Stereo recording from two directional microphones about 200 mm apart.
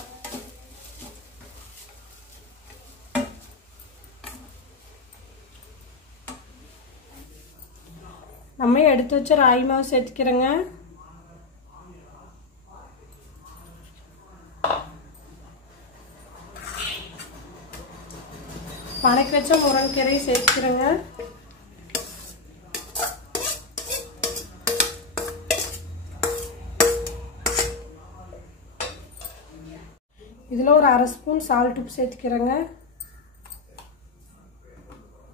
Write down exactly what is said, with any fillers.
நம்ம எடுத்து வச்ச ராகி மாவு சேர்த்துக்கிறேங்க. வணக்கி வச்ச முருங்கைக்கீரை சேர்த்துக்கிறேங்க. இதில் ஒரு அரை ஸ்பூன் சால்ட் உப்பு சேர்த்துக்கிறேங்க.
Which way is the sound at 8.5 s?
35° left (ahead or behind).